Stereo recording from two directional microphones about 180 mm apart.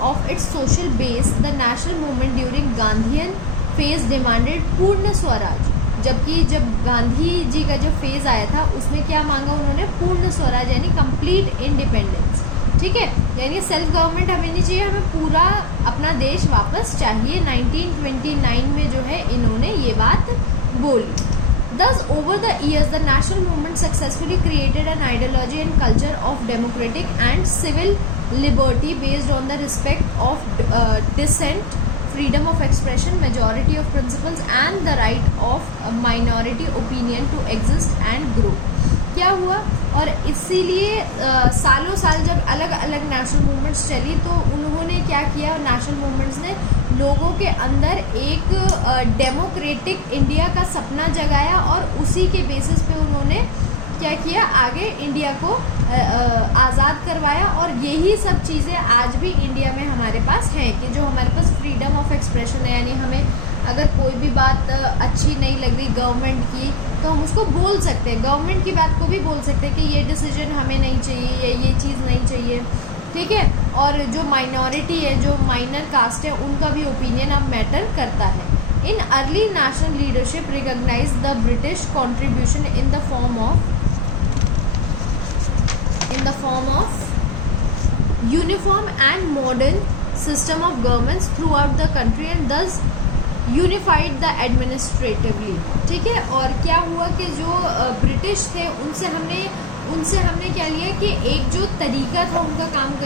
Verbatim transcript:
of its social base, the national movement during Gandhian phase demanded पूर्ण स्वराज. जबकि जब गांधी जी का जो फेज आया था उसमें क्या मांगा उन्होंने? पूर्ण स्वराज यानी कंप्लीट इंडिपेंडेंस. ठीक है, यानी सेल्फ गवर्नमेंट हमें नहीं चाहिए, हमें पूरा अपना देश वापस चाहिए. नाइनटीन ट्वेंटी नाइन में जो है इन्होंने ये बात बोली. Thus, over the years, the national movement successfully created an ideology and culture of democratic and civil liberty based on the respect of uh, dissent, freedom of expression, majority of principles, and the right of a minority opinion to exist and grow. क्या हुआ? और इसीलिए सालों साल जब अलग अलग national movements चली तो उन्होंने क्या किया? नेशनल मूवमेंट्स ने लोगों के अंदर एक डेमोक्रेटिक इंडिया का सपना जगाया और उसी के बेसिस पे उन्होंने क्या किया? आगे इंडिया को आज़ाद करवाया. और यही सब चीज़ें आज भी इंडिया में हमारे पास हैं कि जो हमारे पास फ्रीडम ऑफ एक्सप्रेशन है, यानी हमें अगर कोई भी बात अच्छी नहीं लग रही गवर्नमेंट की तो हम उसको बोल सकते हैं, गवर्नमेंट की बात को भी बोल सकते हैं कि ये डिसीजन हमें नहीं चाहिए या ये चीज़ नहीं चाहिए. ठीक है, और जो माइनॉरिटी है, जो माइनर कास्ट है, उनका भी ओपिनियन अब मैटर करता है. In early national leadership recognise the British contribution in the form of in the form of uniform and modern system of governments throughout the country and thus unified the administratively. ठीक है, और क्या हुआ कि जो British थे उनसे हमने उनसे हमने क्या लिया कि एक जो तरीका था उनका काम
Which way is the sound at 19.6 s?
45° right (ahead or behind).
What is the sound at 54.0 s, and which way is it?
A woman's voice, 50° right (ahead or behind).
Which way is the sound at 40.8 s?
50° right (ahead or behind).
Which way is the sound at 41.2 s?
45° right (ahead or behind).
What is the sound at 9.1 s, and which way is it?
A woman's voice, 50° right (ahead or behind).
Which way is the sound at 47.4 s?
50° right (ahead or behind).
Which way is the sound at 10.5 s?
50° right (ahead or behind).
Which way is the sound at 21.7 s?
50° right (ahead or behind).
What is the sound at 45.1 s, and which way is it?
A woman's voice, 50° right (ahead or behind).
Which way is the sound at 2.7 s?
50° right (ahead or behind).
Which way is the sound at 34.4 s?
55° right (ahead or behind).